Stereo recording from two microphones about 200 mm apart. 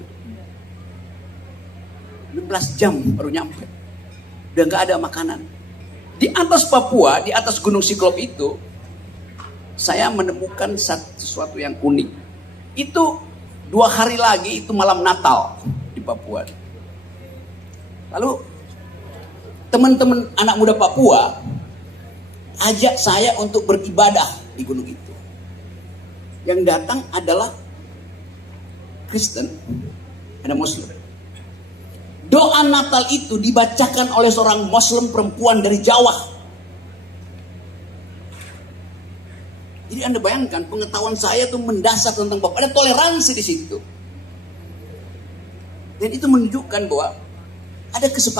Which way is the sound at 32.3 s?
30° left (ahead or behind).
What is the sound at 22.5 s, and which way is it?
Speech, 30° left (ahead or behind).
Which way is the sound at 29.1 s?
30° left (ahead or behind).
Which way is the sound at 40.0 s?
30° left (ahead or behind).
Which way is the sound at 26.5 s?
30° left (ahead or behind).